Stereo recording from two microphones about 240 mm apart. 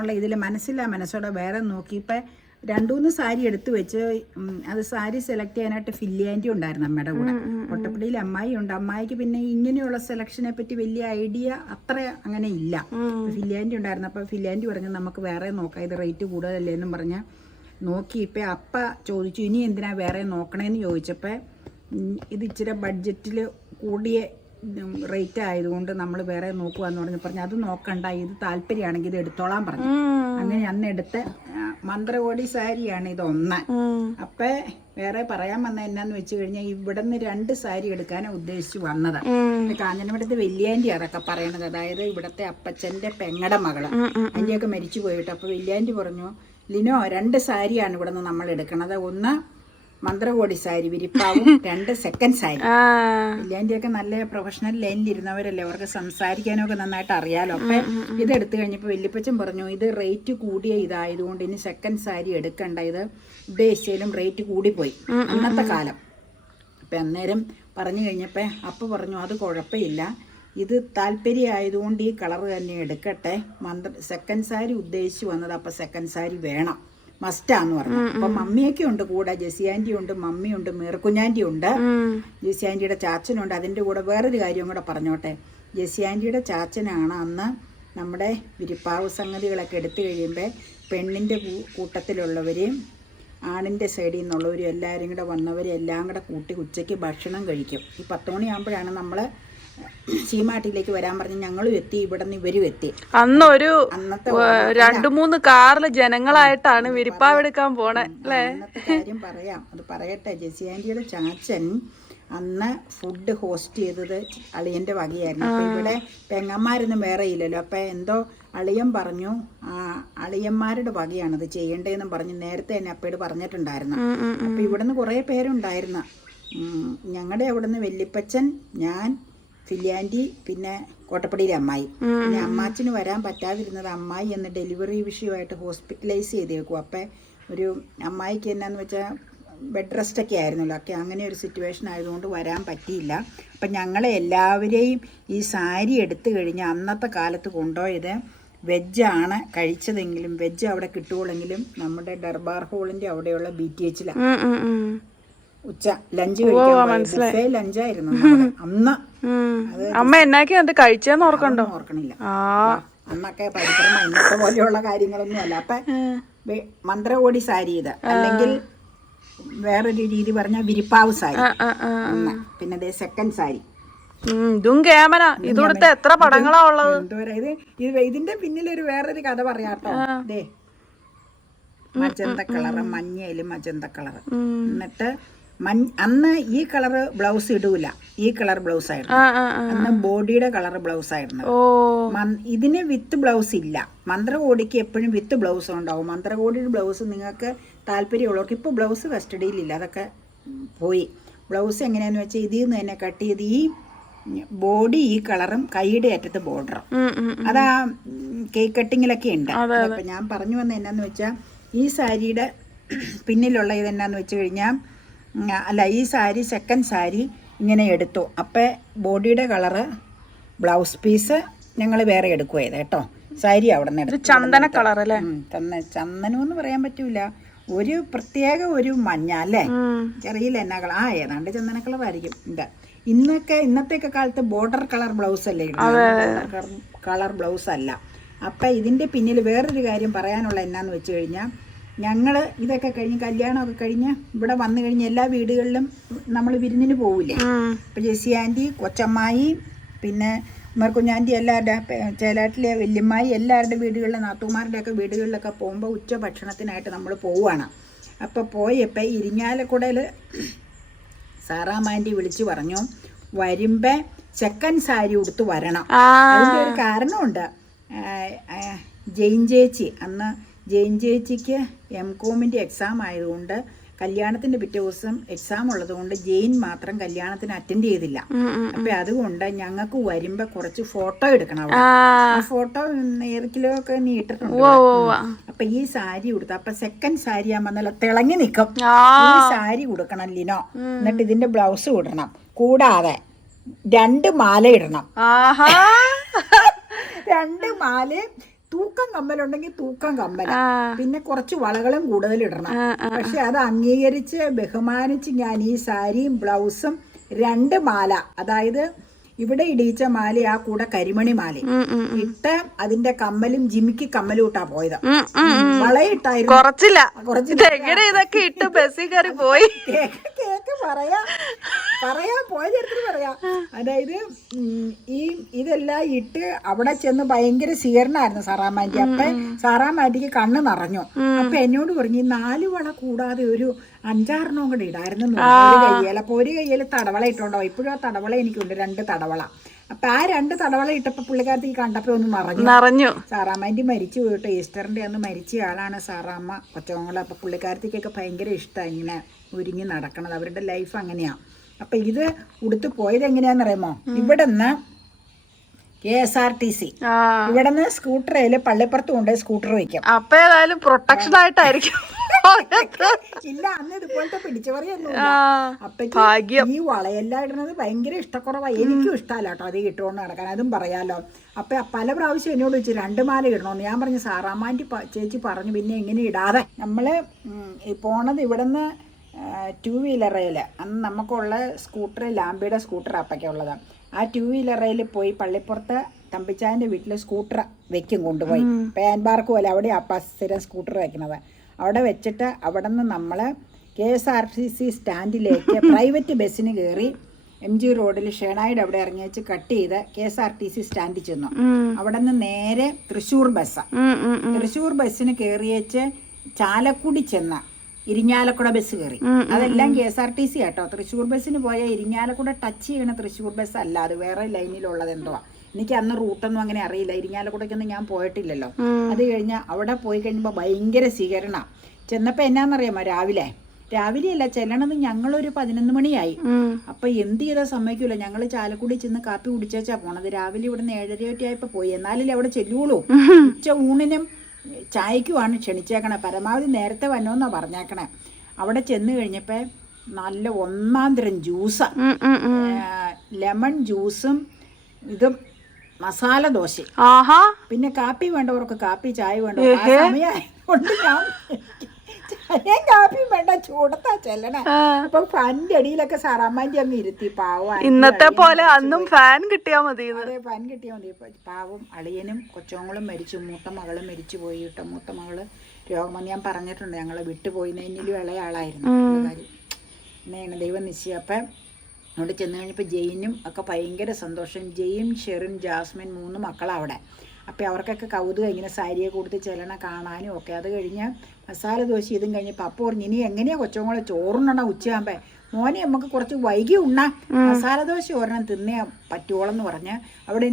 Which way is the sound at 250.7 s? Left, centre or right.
Centre.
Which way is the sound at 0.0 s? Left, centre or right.
Centre.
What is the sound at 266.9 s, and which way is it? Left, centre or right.
A woman's voice, centre.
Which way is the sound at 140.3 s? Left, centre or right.
Centre.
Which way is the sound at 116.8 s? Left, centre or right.
Centre.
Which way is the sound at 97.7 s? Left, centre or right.
Centre.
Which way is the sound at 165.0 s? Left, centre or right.
Centre.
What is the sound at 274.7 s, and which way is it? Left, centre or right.
A woman's voice, centre.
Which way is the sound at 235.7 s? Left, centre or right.
Centre.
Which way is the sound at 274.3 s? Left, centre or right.
Centre.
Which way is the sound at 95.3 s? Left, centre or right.
Centre.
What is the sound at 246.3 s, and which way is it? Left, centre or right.
A woman's voice, centre.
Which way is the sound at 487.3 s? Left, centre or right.
Centre.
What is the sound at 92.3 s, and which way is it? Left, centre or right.
A woman's voice, centre.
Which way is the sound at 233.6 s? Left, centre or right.
Right.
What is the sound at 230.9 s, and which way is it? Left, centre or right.
A woman's voice, right.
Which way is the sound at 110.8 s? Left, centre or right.
Centre.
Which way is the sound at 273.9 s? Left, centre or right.
Centre.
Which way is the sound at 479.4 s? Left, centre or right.
Centre.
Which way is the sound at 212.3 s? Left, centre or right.
Centre.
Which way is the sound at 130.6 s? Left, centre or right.
Centre.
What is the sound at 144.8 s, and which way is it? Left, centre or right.
Speech, right.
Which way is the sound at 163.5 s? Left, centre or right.
Centre.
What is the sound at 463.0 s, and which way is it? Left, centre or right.
A woman's voice, centre.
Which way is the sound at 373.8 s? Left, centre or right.
Centre.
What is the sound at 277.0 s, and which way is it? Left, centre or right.
A woman's voice, centre.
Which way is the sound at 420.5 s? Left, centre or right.
Centre.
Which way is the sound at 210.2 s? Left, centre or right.
Centre.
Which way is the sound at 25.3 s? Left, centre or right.
Centre.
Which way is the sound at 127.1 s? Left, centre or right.
Centre.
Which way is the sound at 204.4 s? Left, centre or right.
Centre.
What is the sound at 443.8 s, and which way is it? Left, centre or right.
A woman's voice, centre.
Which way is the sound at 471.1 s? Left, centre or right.
Centre.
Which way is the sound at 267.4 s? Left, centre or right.
Centre.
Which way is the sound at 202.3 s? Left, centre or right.
Right.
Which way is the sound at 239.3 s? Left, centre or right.
Right.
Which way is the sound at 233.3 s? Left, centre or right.
Right.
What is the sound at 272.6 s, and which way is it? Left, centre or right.
A woman's voice, centre.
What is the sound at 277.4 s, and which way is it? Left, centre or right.
A woman's voice, centre.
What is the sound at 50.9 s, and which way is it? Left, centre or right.
A woman's voice, centre.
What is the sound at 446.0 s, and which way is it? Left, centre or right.
A woman's voice, centre.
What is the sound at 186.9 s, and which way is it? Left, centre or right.
A woman's voice, centre.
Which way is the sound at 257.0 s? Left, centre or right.
Centre.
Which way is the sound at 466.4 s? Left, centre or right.
Centre.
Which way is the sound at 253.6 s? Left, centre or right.
Centre.